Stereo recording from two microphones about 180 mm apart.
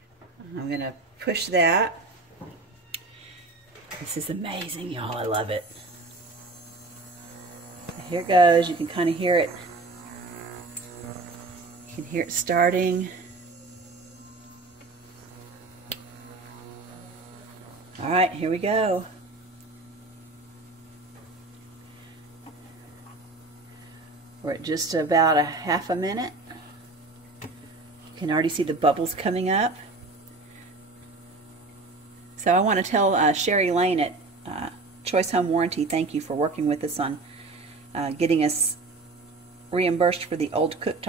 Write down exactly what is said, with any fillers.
I'm gonna push that. This is amazing, y'all. I love it. Here it goes. You can kind of hear it. You can hear it starting. All right, here we go. We're at just about a half a minute. You can already see the bubbles coming up. So I want to tell uh, Sherry Lane at uh, Choice Home Warranty, thank you for working with us on uh, getting us reimbursed for the old cooktop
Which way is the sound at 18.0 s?
35° right (ahead or behind).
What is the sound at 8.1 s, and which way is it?
Speech, 25° right (ahead or behind).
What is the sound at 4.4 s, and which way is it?
Speech, 30° right (ahead or behind).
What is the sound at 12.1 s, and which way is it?
Speech, 50° right (ahead or behind).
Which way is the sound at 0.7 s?
65° right (ahead or behind).